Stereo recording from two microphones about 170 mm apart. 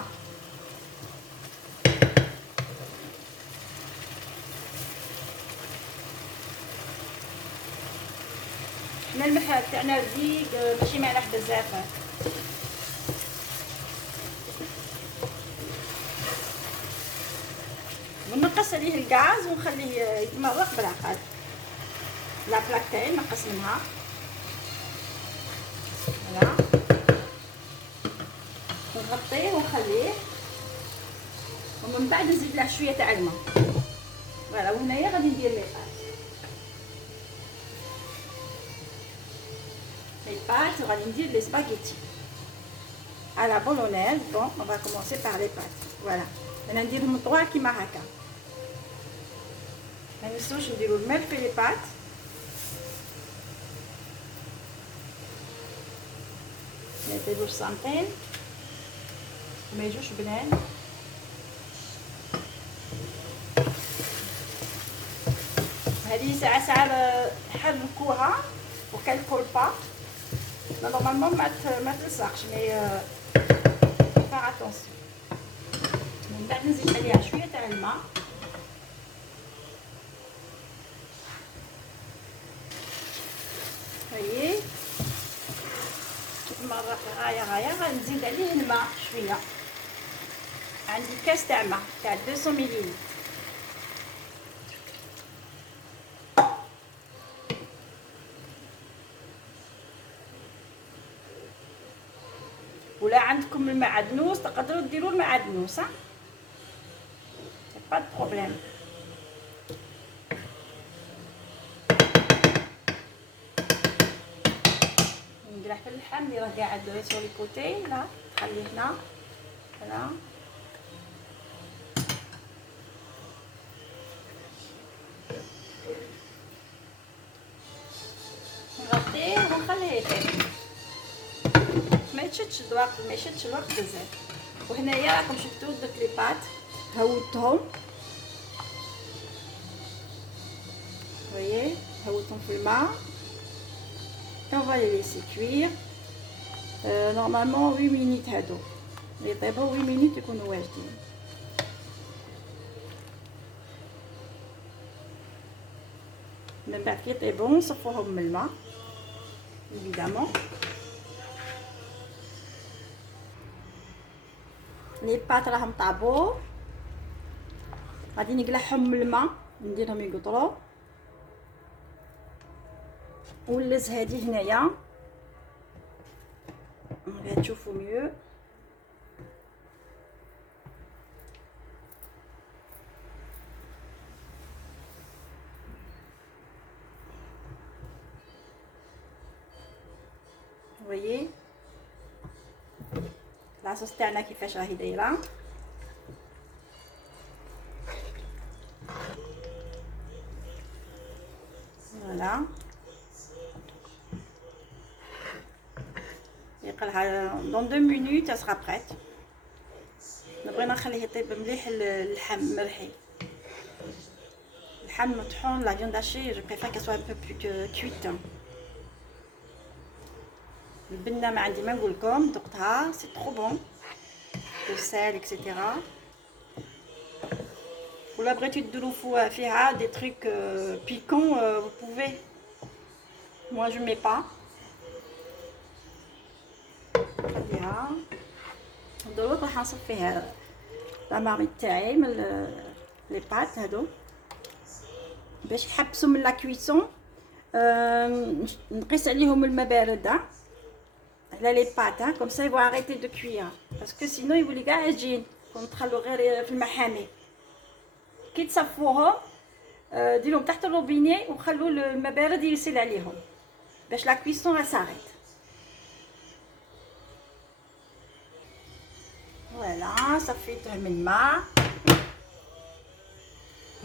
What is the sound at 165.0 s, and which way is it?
A woman's voice, 25° right (ahead or behind).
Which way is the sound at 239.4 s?
15° right (ahead or behind).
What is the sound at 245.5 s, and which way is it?
Speech, 20° right (ahead or behind).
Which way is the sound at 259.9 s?
10° right (ahead or behind).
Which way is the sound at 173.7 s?
20° right (ahead or behind).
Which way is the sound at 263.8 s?
10° right (ahead or behind).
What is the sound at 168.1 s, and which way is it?
A woman's voice, 25° right (ahead or behind).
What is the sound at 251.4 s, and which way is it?
A woman's voice, 20° right (ahead or behind).